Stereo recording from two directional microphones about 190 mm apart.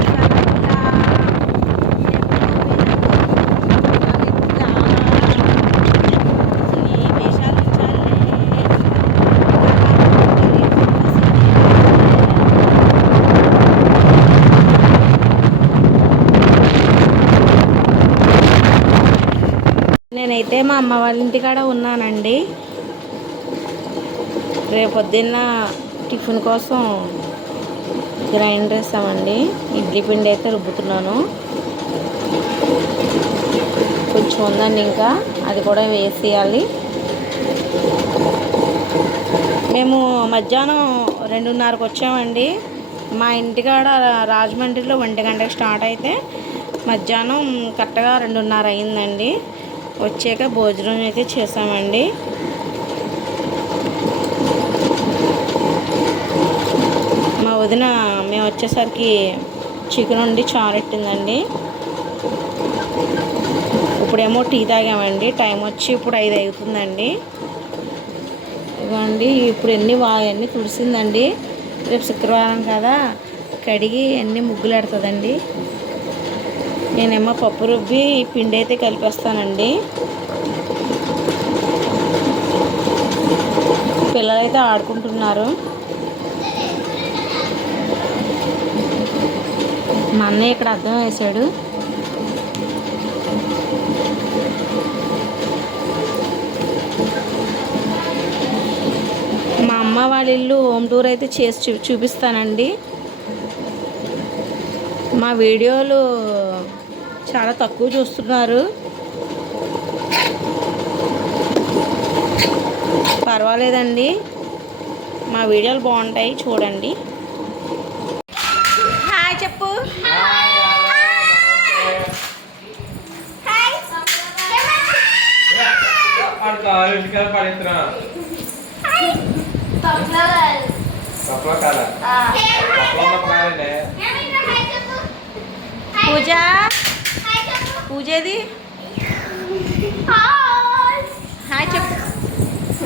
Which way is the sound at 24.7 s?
35° right (ahead or behind).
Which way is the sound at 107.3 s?
45° right (ahead or behind).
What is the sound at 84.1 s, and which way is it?
A woman's voice, 25° right (ahead or behind).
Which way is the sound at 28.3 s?
25° right (ahead or behind).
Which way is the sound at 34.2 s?
20° right (ahead or behind).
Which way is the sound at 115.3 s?
40° right (ahead or behind).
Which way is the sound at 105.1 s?
40° right (ahead or behind).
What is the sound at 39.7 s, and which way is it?
A woman's voice, 40° right (ahead or behind).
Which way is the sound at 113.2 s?
45° right (ahead or behind).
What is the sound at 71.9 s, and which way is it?
Speech, 35° right (ahead or behind).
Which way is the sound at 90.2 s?
30° right (ahead or behind).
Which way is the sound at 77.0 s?
45° right (ahead or behind).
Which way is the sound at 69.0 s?
25° right (ahead or behind).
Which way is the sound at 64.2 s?
35° right (ahead or behind).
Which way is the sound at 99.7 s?
35° right (ahead or behind).